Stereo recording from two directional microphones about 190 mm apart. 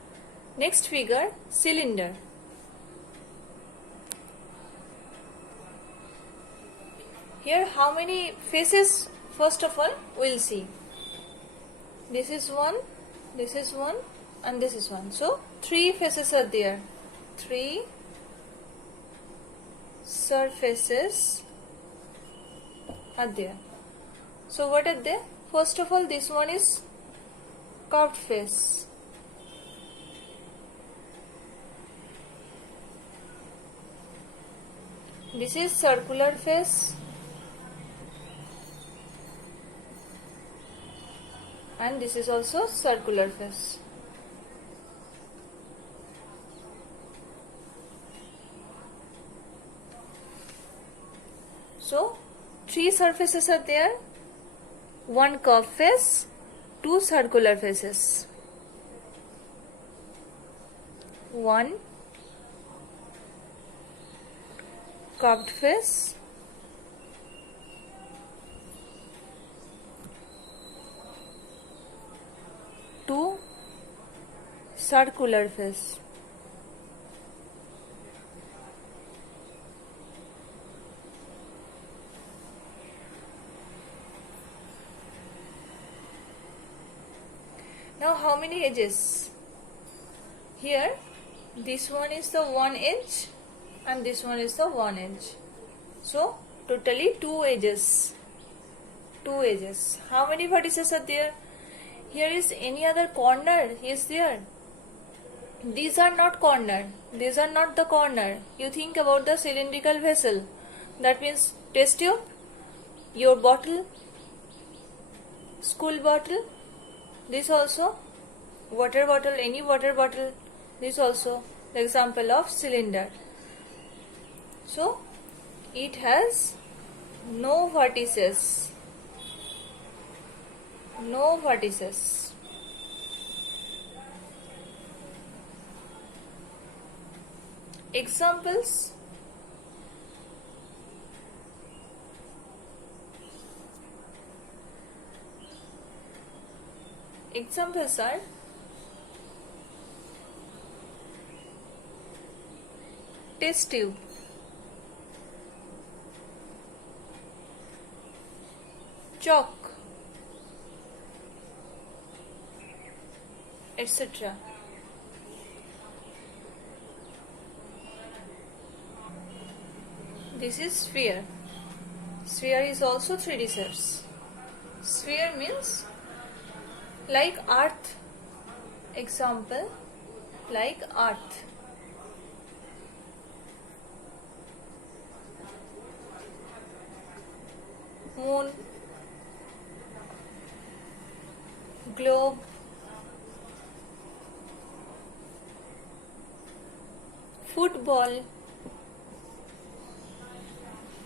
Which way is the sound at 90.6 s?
40° left (ahead or behind).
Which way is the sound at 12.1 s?
35° left (ahead or behind).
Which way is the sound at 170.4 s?
40° left (ahead or behind).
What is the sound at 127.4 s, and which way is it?
A woman's voice, 40° left (ahead or behind).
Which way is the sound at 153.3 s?
50° left (ahead or behind).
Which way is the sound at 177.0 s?
45° left (ahead or behind).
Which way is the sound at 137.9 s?
40° left (ahead or behind).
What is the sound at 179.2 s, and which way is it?
A woman's voice, 35° left (ahead or behind).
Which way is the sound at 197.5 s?
35° left (ahead or behind).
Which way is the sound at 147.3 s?
35° left (ahead or behind).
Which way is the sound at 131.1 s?
40° left (ahead or behind).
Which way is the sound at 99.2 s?
40° left (ahead or behind).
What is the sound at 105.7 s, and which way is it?
A woman's voice, 40° left (ahead or behind).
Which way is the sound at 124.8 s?
35° left (ahead or behind).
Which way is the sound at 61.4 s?
50° left (ahead or behind).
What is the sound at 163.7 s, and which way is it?
A woman's voice, 35° left (ahead or behind).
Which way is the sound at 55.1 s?
50° left (ahead or behind).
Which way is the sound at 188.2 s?
30° left (ahead or behind).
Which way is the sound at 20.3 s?
40° left (ahead or behind).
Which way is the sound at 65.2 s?
45° left (ahead or behind).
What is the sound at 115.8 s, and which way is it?
A woman's voice, 40° left (ahead or behind).